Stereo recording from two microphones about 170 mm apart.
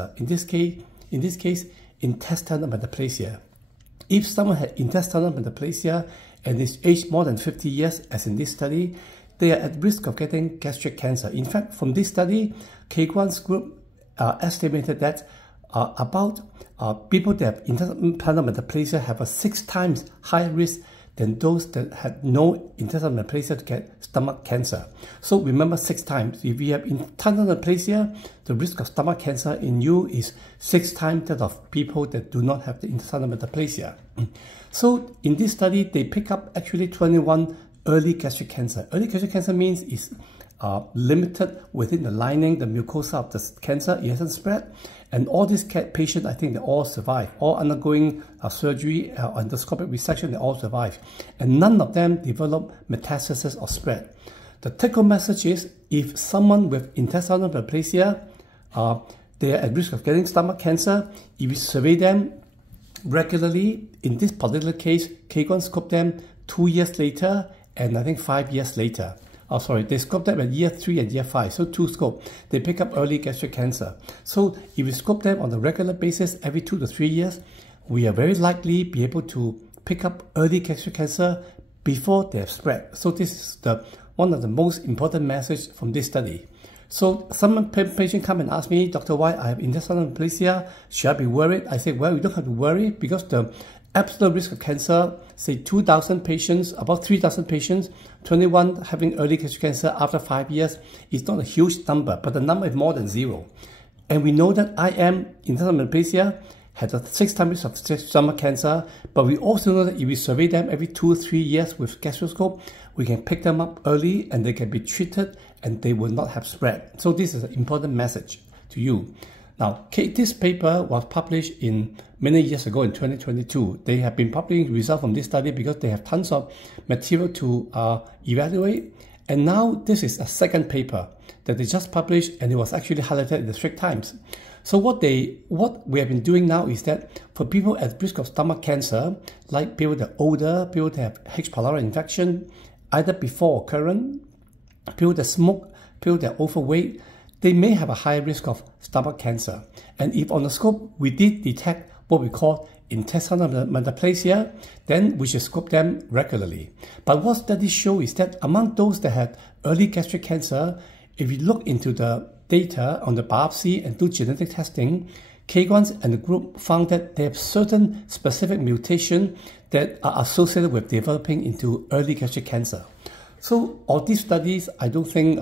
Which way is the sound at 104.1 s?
25° right (ahead or behind).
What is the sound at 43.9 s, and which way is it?
Speech, 20° right (ahead or behind).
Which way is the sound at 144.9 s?
30° right (ahead or behind).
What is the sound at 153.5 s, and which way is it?
Speech, 25° right (ahead or behind).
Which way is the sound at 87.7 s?
25° right (ahead or behind).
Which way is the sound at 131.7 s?
30° right (ahead or behind).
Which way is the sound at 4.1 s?
25° right (ahead or behind).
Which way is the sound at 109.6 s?
25° right (ahead or behind).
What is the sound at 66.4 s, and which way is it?
Speech, 25° right (ahead or behind).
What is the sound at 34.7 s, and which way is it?
Speech, 25° right (ahead or behind).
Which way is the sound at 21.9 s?
20° right (ahead or behind).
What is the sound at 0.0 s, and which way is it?
Speech, 25° right (ahead or behind).